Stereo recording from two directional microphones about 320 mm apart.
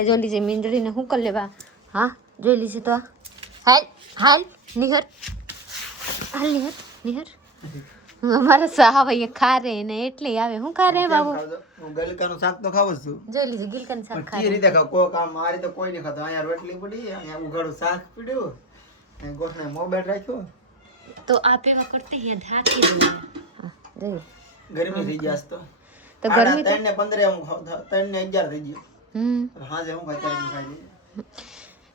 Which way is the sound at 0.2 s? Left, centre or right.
Centre.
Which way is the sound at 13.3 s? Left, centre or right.
Centre.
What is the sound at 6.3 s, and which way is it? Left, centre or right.
A woman's voice, centre.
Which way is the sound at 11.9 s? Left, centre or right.
Left.